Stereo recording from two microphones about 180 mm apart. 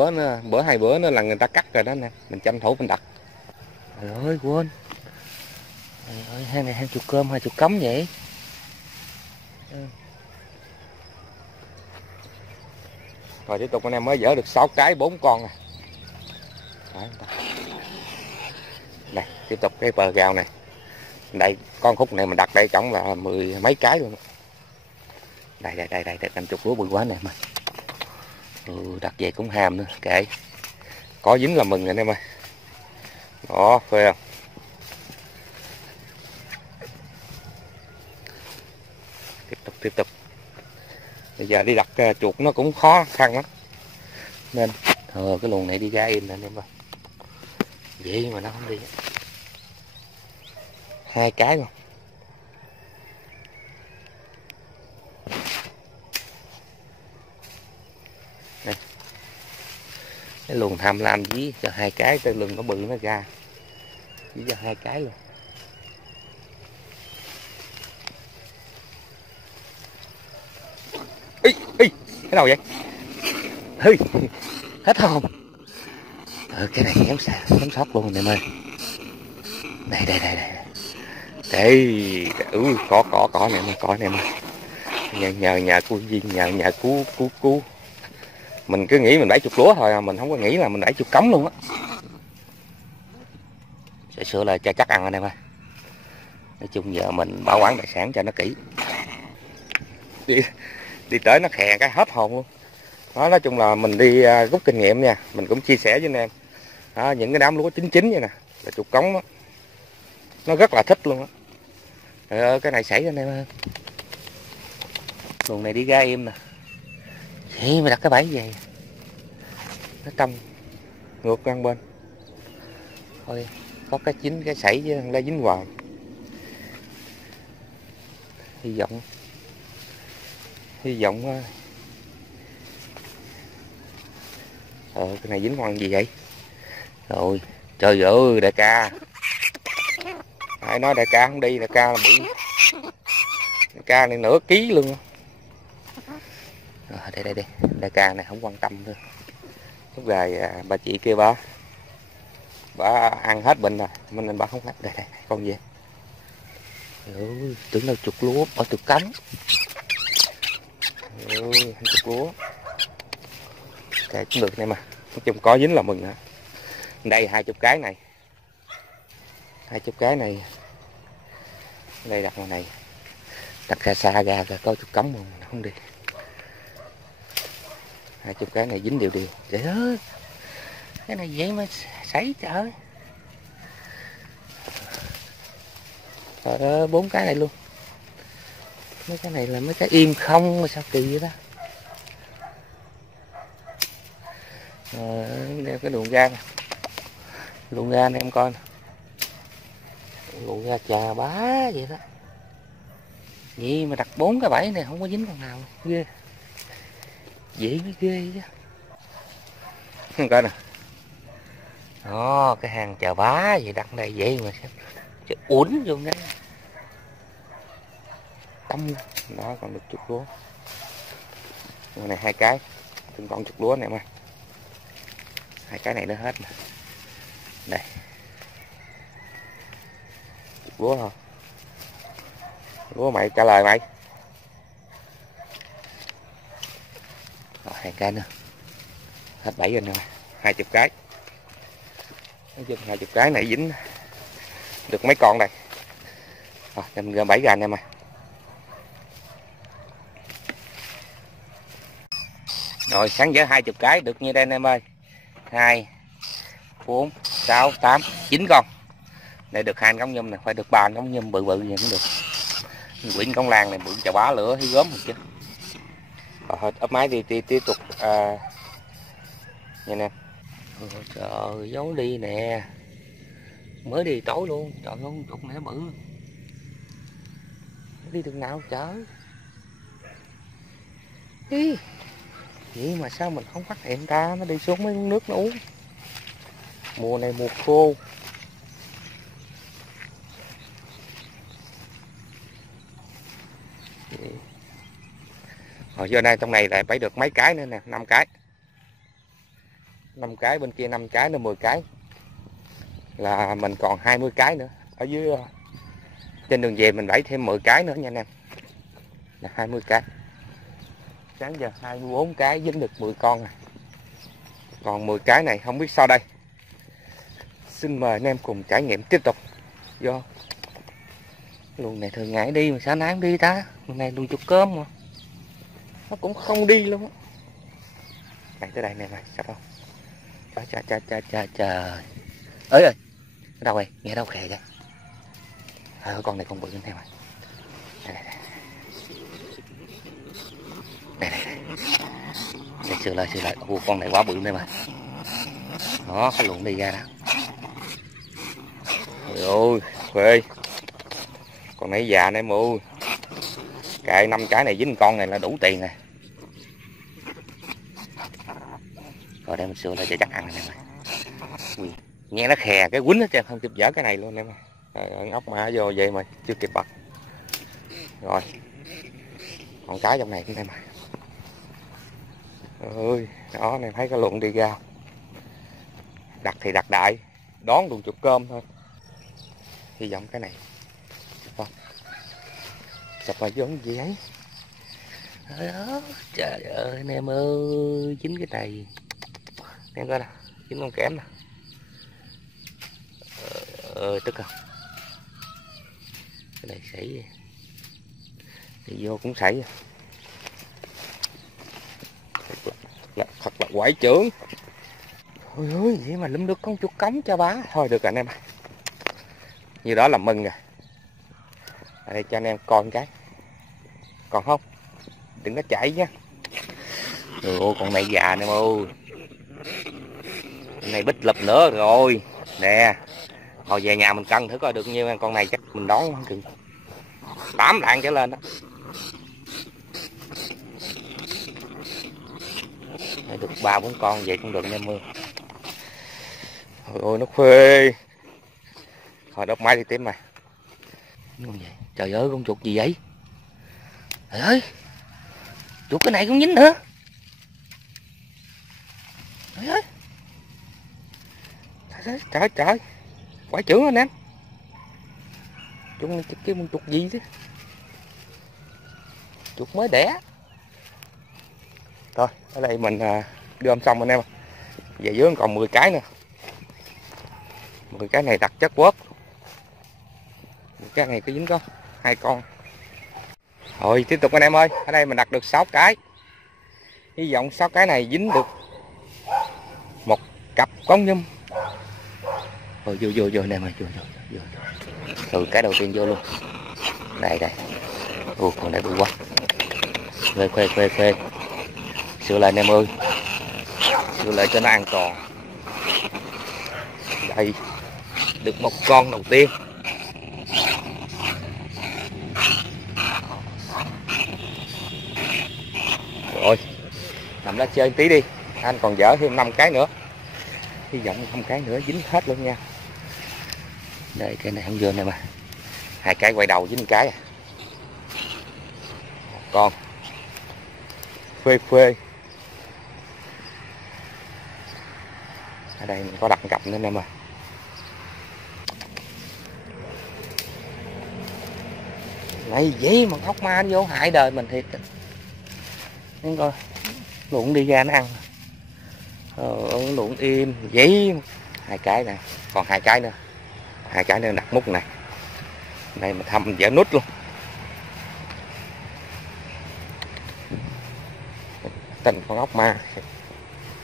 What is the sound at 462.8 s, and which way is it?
A man's voice, centre (ahead or behind).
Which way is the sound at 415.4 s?
10° left (ahead or behind).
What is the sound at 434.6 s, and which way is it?
Speech, 5° left (ahead or behind).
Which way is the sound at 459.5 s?
25° left (ahead or behind).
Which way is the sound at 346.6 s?
5° left (ahead or behind).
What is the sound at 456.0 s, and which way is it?
Speech, 10° left (ahead or behind).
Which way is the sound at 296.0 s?
5° left (ahead or behind).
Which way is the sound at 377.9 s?
25° left (ahead or behind).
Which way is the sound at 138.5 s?
10° left (ahead or behind).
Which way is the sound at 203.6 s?
Centre (ahead or behind).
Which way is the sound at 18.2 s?
50° left (ahead or behind).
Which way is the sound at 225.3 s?
Centre (ahead or behind).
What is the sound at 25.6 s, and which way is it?
Speech, centre (ahead or behind).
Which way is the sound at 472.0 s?
15° left (ahead or behind).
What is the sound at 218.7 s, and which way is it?
Speech, 15° left (ahead or behind).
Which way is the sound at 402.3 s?
20° left (ahead or behind).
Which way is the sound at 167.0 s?
30° left (ahead or behind).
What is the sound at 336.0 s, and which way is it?
Speech, 15° left (ahead or behind).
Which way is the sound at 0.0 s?
25° left (ahead or behind).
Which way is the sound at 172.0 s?
30° left (ahead or behind).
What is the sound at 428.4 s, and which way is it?
Dog, 20° left (ahead or behind).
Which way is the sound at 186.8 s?
10° left (ahead or behind).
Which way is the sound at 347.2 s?
20° left (ahead or behind).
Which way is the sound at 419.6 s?
10° left (ahead or behind).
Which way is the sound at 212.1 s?
5° right (ahead or behind).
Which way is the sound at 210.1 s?
5° right (ahead or behind).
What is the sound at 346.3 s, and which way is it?
Speech, 20° left (ahead or behind).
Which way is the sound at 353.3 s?
30° left (ahead or behind).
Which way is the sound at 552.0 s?
25° left (ahead or behind).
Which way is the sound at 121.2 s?
10° left (ahead or behind).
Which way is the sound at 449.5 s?
10° left (ahead or behind).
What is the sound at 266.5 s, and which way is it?
Speech, centre (ahead or behind).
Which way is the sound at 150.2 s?
10° left (ahead or behind).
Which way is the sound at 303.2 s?
10° left (ahead or behind).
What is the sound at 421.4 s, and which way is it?
Speech, 5° right (ahead or behind).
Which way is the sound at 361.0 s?
15° left (ahead or behind).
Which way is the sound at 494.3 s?
15° left (ahead or behind).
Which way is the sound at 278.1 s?
15° left (ahead or behind).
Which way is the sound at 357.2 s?
15° left (ahead or behind).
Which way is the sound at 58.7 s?
20° left (ahead or behind).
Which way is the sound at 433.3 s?
20° left (ahead or behind).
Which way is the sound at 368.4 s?
10° right (ahead or behind).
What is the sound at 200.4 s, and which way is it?
Speech, 25° right (ahead or behind).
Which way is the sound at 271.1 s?
Centre (ahead or behind).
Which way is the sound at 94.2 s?
5° left (ahead or behind).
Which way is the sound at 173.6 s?
10° left (ahead or behind).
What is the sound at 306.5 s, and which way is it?
A man's voice, 10° left (ahead or behind).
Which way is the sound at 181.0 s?
Centre (ahead or behind).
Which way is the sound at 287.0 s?
20° left (ahead or behind).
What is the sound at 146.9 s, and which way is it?
Speech, 5° left (ahead or behind).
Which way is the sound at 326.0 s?
25° left (ahead or behind).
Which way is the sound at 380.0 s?
10° left (ahead or behind).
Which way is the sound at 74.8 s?
20° left (ahead or behind).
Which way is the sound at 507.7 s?
Centre (ahead or behind).